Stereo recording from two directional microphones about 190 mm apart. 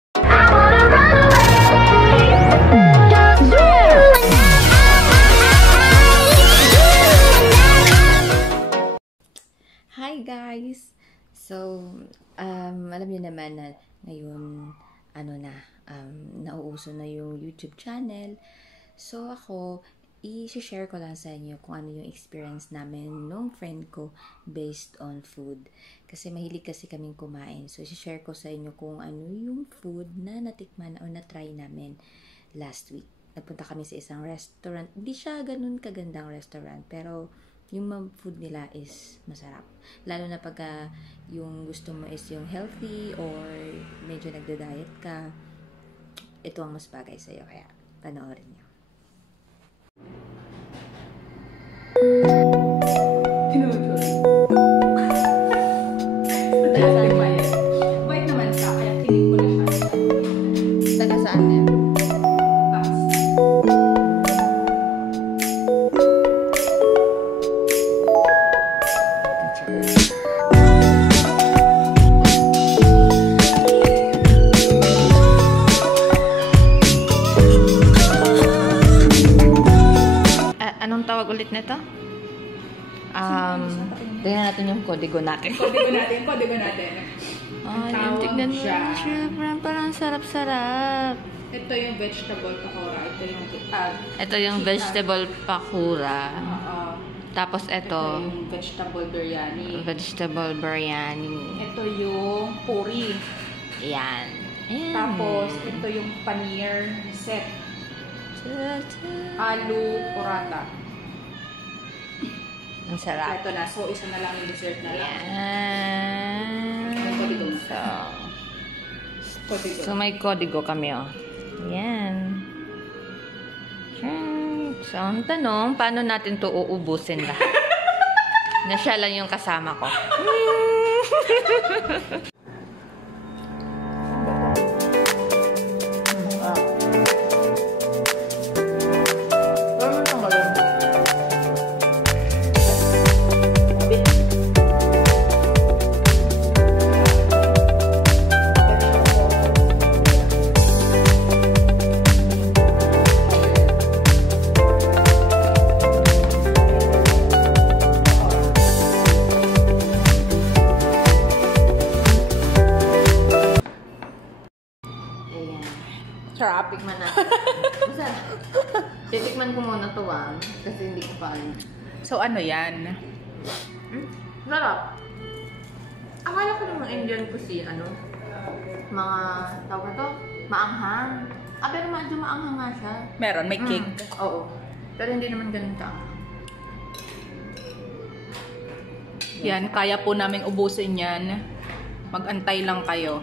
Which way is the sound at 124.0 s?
5° left (ahead or behind).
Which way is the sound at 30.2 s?
Centre (ahead or behind).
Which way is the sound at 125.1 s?
5° left (ahead or behind).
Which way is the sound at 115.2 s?
5° left (ahead or behind).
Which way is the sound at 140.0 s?
Centre (ahead or behind).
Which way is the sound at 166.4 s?
25° right (ahead or behind).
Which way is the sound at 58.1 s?
Centre (ahead or behind).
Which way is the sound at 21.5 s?
Centre (ahead or behind).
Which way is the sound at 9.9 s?
Centre (ahead or behind).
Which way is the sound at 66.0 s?
Centre (ahead or behind).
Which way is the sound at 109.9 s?
10° right (ahead or behind).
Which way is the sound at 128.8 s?
5° right (ahead or behind).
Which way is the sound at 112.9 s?
5° right (ahead or behind).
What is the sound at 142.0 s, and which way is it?
Music, centre (ahead or behind).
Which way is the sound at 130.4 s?
5° left (ahead or behind).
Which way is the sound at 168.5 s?
25° right (ahead or behind).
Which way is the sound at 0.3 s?
Centre (ahead or behind).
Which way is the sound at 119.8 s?
20° left (ahead or behind).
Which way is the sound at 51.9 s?
Centre (ahead or behind).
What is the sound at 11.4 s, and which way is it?
Speech, centre (ahead or behind).